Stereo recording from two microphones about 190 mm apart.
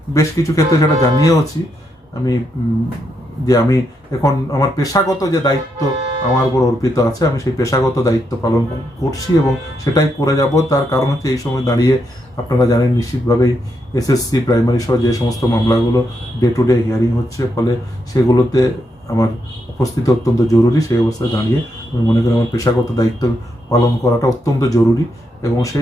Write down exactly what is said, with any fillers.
বেশ কিছু ক্ষেত্রে সেটা জানিয়েওছি আমি যে আমি এখন আমার পেশাগত যে দায়িত্ব আমার উপর অর্পিত আছে আমি সেই পেশাগত দায়িত্ব পালন করছি এবং সেটাই করে যাব। তার কারণ হচ্ছে এই সময় দাঁড়িয়ে আপনারা জানেন নিশ্চিতভাবেই এসএসসি প্রাইমারি সহ যে সমস্ত মামলাগুলো ডে টু ডে হিয়ারিং হচ্ছে, ফলে সেগুলোতে আমার উপস্থিতি অত্যন্ত জরুরি। সেই অবস্থায় দাঁড়িয়ে আমি মনে করি আমার পেশাগত দায়িত্ব পালন করাটা অত্যন্ত জরুরি এবং সেই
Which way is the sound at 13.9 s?
20° left (ahead or behind).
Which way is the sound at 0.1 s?
15° left (ahead or behind).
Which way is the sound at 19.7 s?
15° left (ahead or behind).